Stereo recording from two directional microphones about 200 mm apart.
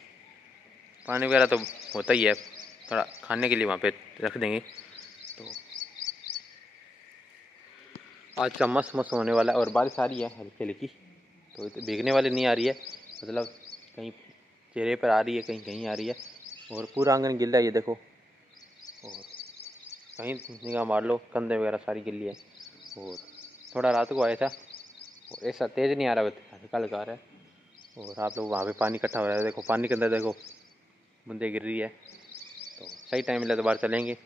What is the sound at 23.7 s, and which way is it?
Speech, 5° right (ahead or behind).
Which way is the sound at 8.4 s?
5° right (ahead or behind).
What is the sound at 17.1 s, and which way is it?
Speech, 20° right (ahead or behind).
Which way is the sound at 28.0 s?
10° right (ahead or behind).